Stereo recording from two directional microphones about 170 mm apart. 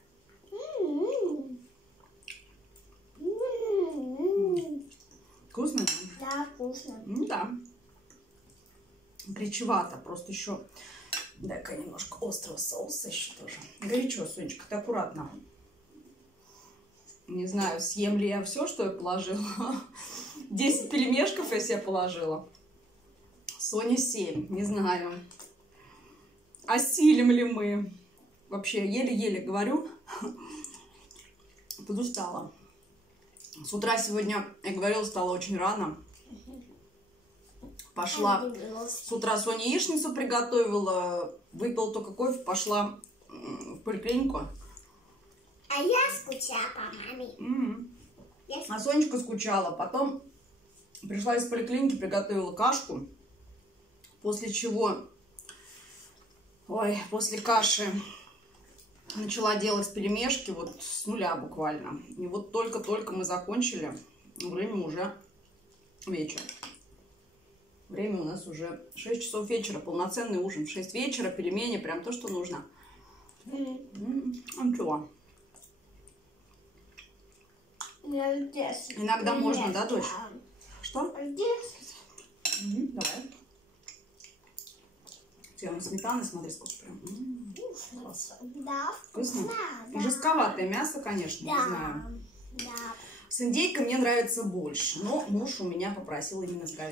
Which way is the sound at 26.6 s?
Centre (ahead or behind).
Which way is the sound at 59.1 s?
Centre (ahead or behind).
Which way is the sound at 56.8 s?
Centre (ahead or behind).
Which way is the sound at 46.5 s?
35° left (ahead or behind).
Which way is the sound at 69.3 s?
5° left (ahead or behind).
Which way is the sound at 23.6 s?
Centre (ahead or behind).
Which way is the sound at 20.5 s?
Centre (ahead or behind).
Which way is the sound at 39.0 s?
5° left (ahead or behind).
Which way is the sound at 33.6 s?
Centre (ahead or behind).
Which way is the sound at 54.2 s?
5° left (ahead or behind).